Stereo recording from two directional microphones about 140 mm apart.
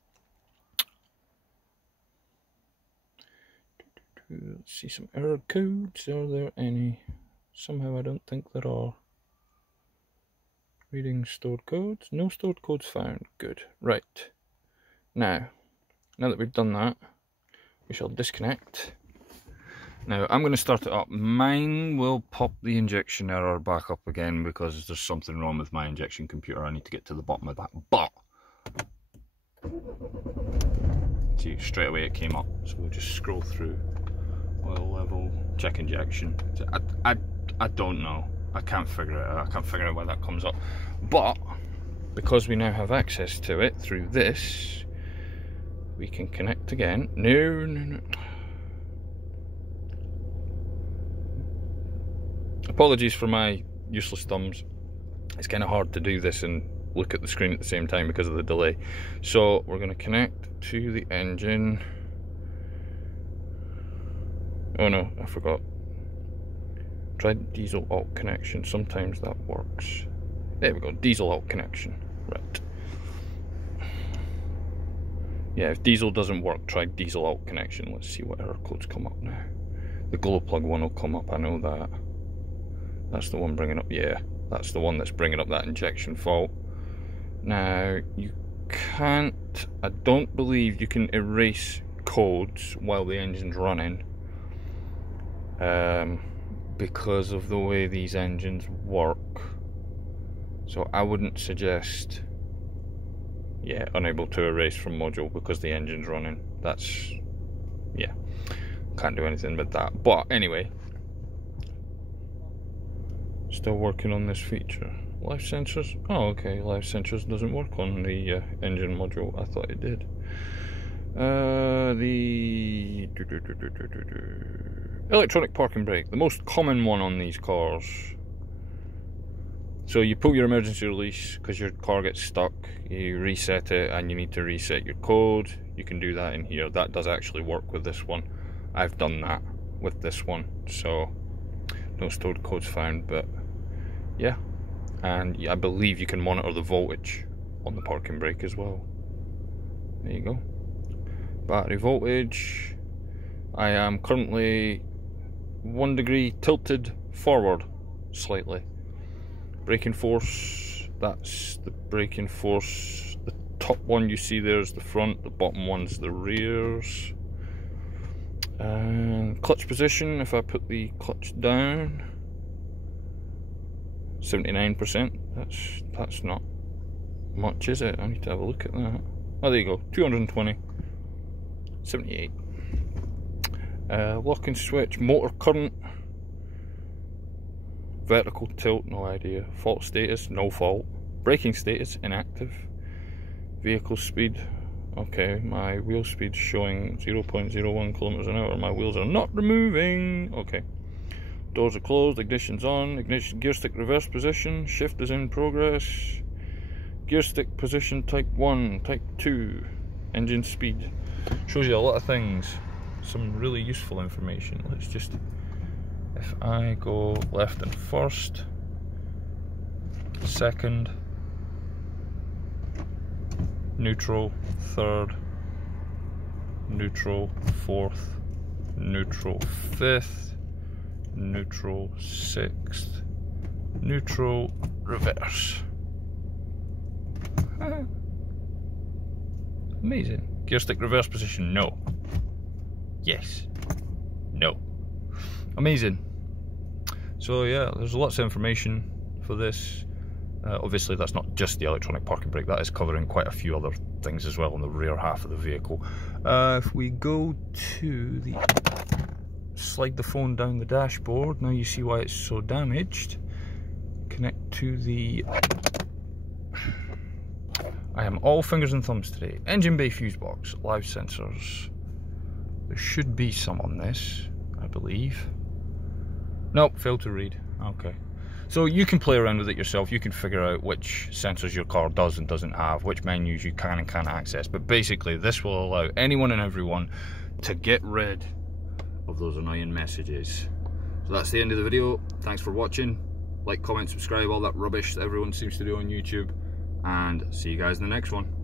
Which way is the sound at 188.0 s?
20° right (ahead or behind).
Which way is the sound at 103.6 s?
15° right (ahead or behind).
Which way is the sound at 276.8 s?
10° left (ahead or behind).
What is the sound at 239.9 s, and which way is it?
Speech, 10° right (ahead or behind).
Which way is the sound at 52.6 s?
5° right (ahead or behind).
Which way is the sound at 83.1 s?
5° right (ahead or behind).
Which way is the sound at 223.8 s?
10° right (ahead or behind).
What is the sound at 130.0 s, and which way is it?
Speech, 10° right (ahead or behind).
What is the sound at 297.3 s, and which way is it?
Speech, 15° right (ahead or behind).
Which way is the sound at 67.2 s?
20° right (ahead or behind).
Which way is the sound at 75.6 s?
15° right (ahead or behind).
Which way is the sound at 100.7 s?
5° right (ahead or behind).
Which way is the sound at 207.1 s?
20° right (ahead or behind).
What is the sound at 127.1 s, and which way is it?
Mantra, 20° right (ahead or behind).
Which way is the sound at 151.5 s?
15° right (ahead or behind).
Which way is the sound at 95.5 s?
15° right (ahead or behind).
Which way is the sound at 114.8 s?
10° right (ahead or behind).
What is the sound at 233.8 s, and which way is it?
Speech, 10° right (ahead or behind).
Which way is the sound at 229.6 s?
10° right (ahead or behind).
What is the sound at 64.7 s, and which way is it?
Speech, 15° right (ahead or behind).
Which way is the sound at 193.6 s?
20° right (ahead or behind).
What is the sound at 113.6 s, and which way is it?
Speech, 15° right (ahead or behind).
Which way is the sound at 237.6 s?
15° right (ahead or behind).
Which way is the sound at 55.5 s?
5° right (ahead or behind).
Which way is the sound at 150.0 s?
10° right (ahead or behind).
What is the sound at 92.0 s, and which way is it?
Speech, 15° right (ahead or behind).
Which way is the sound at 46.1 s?
5° right (ahead or behind).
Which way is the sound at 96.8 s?
Centre (ahead or behind).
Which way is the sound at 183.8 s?
20° right (ahead or behind).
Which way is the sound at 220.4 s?
15° right (ahead or behind).